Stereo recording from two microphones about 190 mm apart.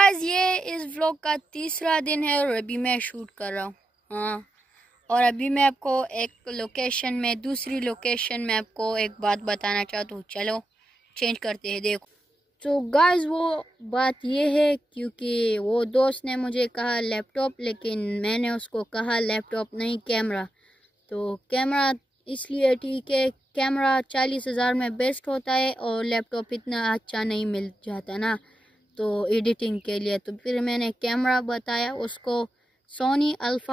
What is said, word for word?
आज ये इस व्लॉग का तीसरा दिन है और अभी मैं शूट कर रहा हूँ। हाँ, और अभी मैं आपको एक लोकेशन में दूसरी लोकेशन में आपको एक बात बताना चाहता हूँ। चलो चेंज करते हैं। देखो तो गाइस वो बात ये है क्योंकि वो दोस्त ने मुझे कहा लैपटॉप, लेकिन मैंने उसको कहा लैपटॉप नहीं कैमरा। तो कैमरा इसलिए ठीक है, कैमरा चालीस हज़ार में बेस्ट होता है और लैपटॉप इतना अच्छा नहीं मिल जाता ना तो एडिटिंग के लिए। तो फिर मैंने कैमरा बताया उसको, सोनी अल्फा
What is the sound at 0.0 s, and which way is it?
Child singing, 5° left (ahead or behind).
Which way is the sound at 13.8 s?
5° left (ahead or behind).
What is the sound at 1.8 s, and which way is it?
A woman's voice, 5° left (ahead or behind).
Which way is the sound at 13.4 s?
25° left (ahead or behind).